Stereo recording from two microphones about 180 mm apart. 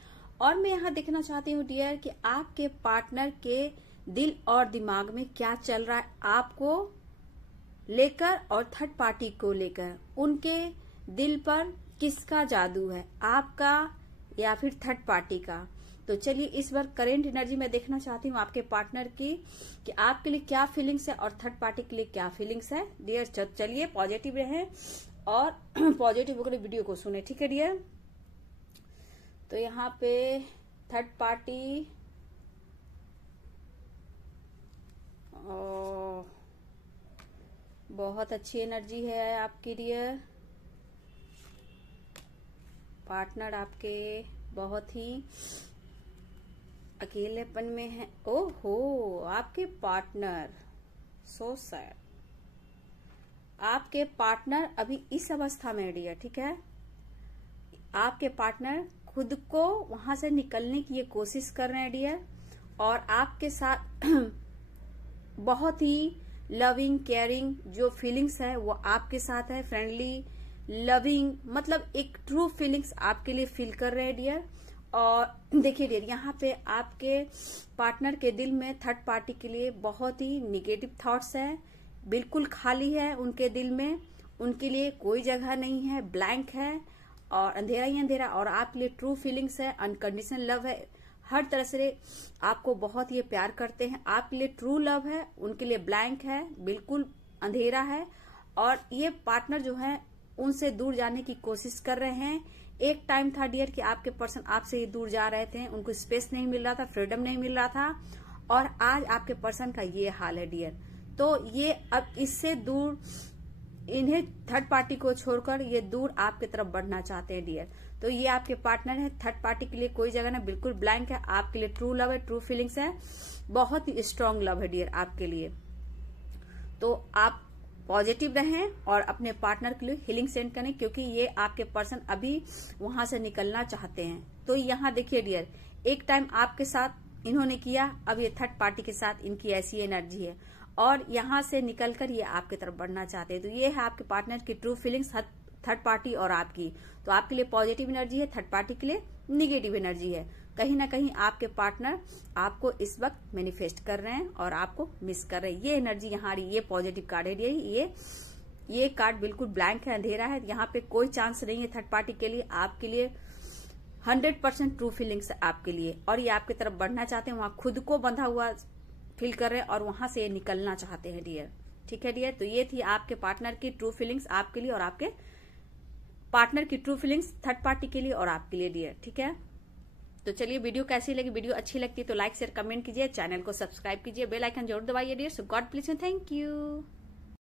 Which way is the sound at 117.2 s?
15° right (ahead or behind).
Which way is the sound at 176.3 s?
10° right (ahead or behind).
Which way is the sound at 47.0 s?
15° right (ahead or behind).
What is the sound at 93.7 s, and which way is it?
A woman's voice, 15° right (ahead or behind).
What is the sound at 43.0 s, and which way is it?
A woman's voice, 15° right (ahead or behind).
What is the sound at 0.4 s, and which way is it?
A woman's voice, 20° right (ahead or behind).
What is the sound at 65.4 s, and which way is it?
Speech, 15° right (ahead or behind).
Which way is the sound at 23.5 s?
15° right (ahead or behind).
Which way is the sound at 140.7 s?
15° right (ahead or behind).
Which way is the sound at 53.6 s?
15° right (ahead or behind).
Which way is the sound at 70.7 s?
15° right (ahead or behind).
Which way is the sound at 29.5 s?
15° right (ahead or behind).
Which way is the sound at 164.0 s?
15° right (ahead or behind).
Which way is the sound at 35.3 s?
20° right (ahead or behind).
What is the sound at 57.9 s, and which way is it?
Speech, 15° right (ahead or behind).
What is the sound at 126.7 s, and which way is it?
A woman's voice, 15° right (ahead or behind).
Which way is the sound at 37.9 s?
20° right (ahead or behind).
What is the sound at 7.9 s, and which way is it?
A woman's voice, 15° right (ahead or behind).